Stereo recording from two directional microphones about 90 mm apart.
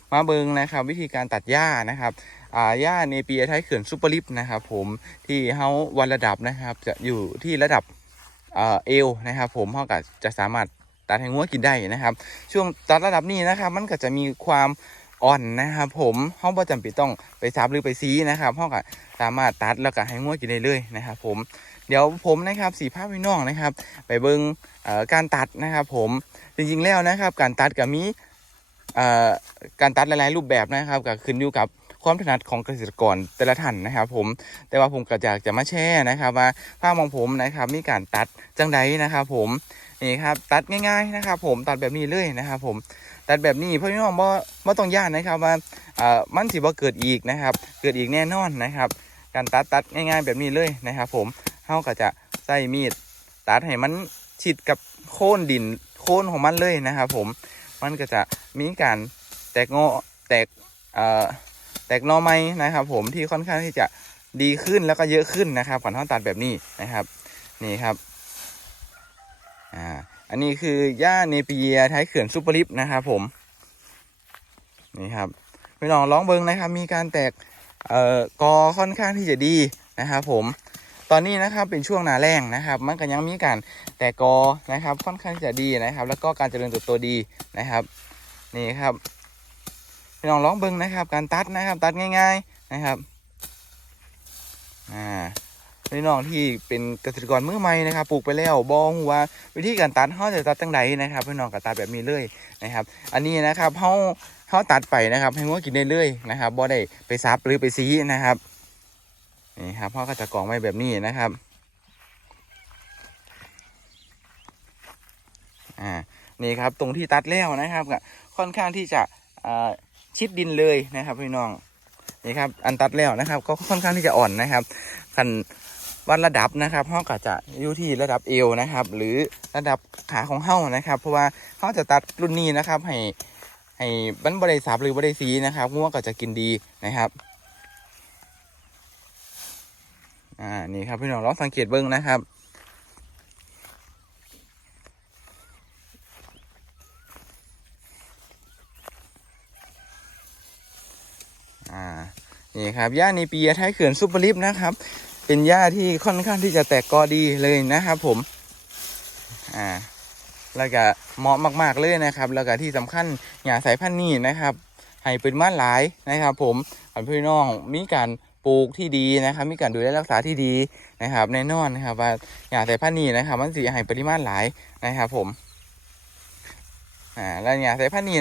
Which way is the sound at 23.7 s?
35° left (ahead or behind).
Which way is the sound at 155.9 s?
30° left (ahead or behind).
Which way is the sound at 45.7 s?
10° left (ahead or behind).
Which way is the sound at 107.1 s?
35° left (ahead or behind).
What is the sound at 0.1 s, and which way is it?
Speech, 50° left (ahead or behind).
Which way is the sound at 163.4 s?
50° left (ahead or behind).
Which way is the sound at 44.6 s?
40° left (ahead or behind).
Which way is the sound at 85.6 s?
45° left (ahead or behind).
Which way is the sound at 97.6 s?
40° left (ahead or behind).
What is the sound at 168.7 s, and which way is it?
Speech, 60° left (ahead or behind).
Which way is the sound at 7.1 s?
45° left (ahead or behind).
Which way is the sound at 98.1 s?
50° left (ahead or behind).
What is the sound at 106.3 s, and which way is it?
Speech, 45° left (ahead or behind).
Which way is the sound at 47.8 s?
30° left (ahead or behind).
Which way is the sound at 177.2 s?
35° left (ahead or behind).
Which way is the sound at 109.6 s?
30° left (ahead or behind).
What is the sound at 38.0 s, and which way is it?
Speech, 10° left (ahead or behind).